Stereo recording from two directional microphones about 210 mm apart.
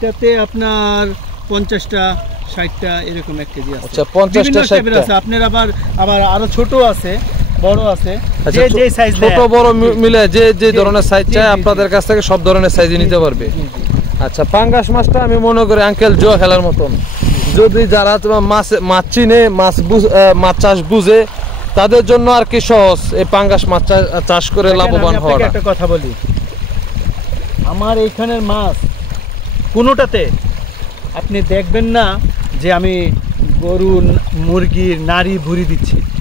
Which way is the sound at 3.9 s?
Centre (ahead or behind).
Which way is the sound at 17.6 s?
15° left (ahead or behind).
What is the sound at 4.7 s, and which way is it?
Speech, 55° right (ahead or behind).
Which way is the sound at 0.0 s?
55° right (ahead or behind).